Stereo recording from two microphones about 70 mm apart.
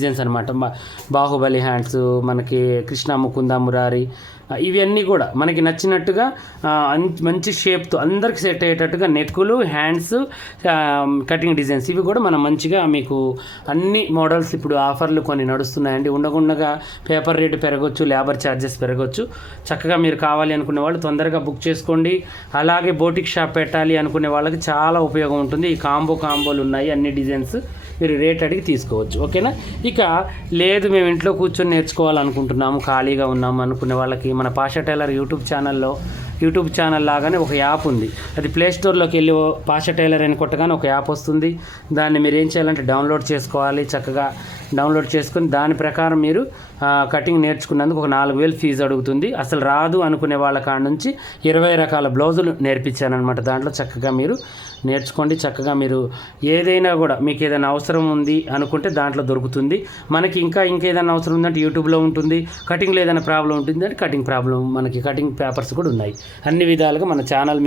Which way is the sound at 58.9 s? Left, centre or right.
Left.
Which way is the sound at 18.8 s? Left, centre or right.
Centre.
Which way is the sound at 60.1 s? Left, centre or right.
Left.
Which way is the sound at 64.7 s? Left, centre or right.
Left.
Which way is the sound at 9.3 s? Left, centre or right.
Left.